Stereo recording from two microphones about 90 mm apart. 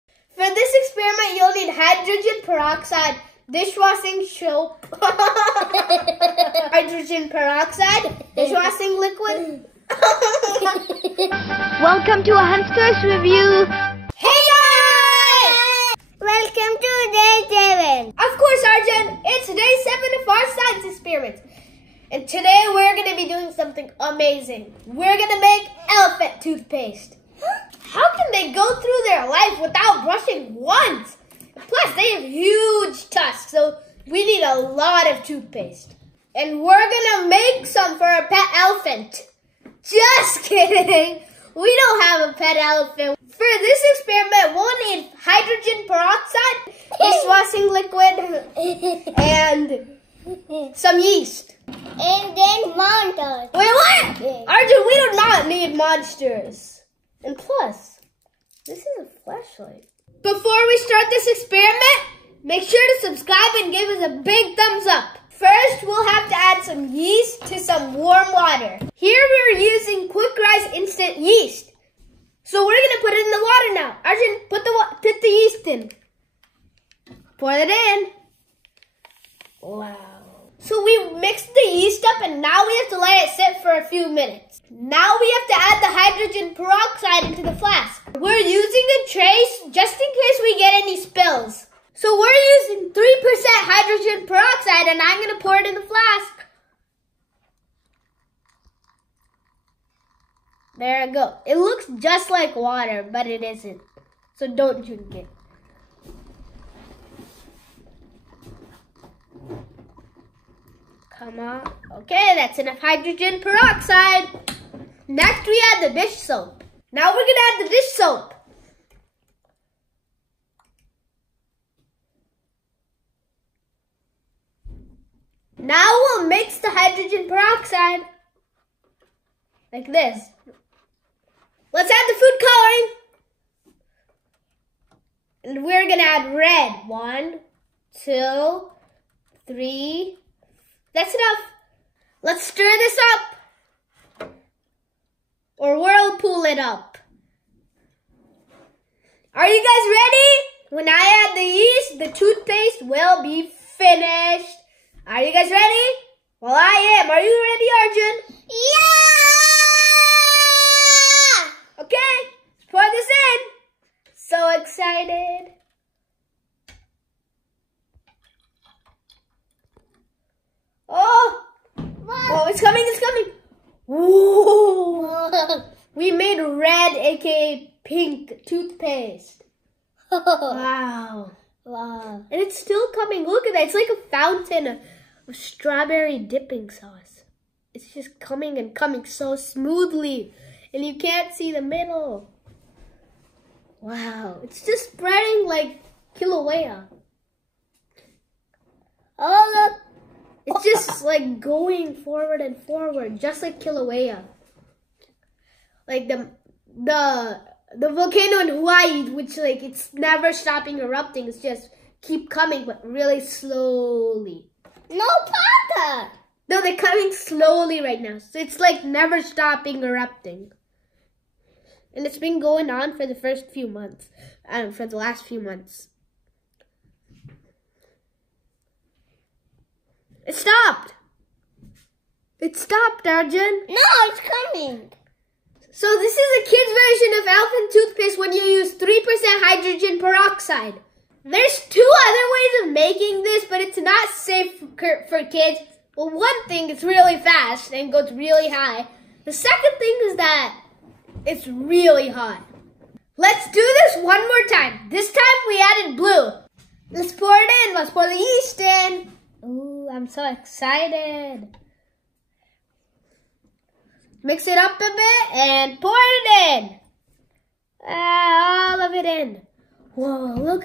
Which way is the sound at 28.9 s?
5° left (ahead or behind).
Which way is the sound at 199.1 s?
25° right (ahead or behind).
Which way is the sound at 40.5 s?
15° left (ahead or behind).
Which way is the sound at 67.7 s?
10° left (ahead or behind).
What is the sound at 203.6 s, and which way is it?
A woman's voice, 15° left (ahead or behind).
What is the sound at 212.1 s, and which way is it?
A woman's voice, 20° left (ahead or behind).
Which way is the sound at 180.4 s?
5° left (ahead or behind).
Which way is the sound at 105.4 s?
10° left (ahead or behind).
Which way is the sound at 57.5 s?
35° left (ahead or behind).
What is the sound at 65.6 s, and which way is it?
A child's voice, 35° left (ahead or behind).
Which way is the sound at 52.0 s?
35° right (ahead or behind).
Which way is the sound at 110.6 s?
5° left (ahead or behind).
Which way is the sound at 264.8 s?
65° left (ahead or behind).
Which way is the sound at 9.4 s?
Centre (ahead or behind).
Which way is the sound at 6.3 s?
15° left (ahead or behind).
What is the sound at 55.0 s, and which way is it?
A woman's voice, centre (ahead or behind).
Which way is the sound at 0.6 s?
Centre (ahead or behind).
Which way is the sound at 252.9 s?
5° left (ahead or behind).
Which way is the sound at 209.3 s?
35° left (ahead or behind).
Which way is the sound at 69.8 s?
20° left (ahead or behind).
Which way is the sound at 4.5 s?
35° left (ahead or behind).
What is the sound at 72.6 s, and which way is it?
A woman's voice, 35° left (ahead or behind).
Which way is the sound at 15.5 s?
30° right (ahead or behind).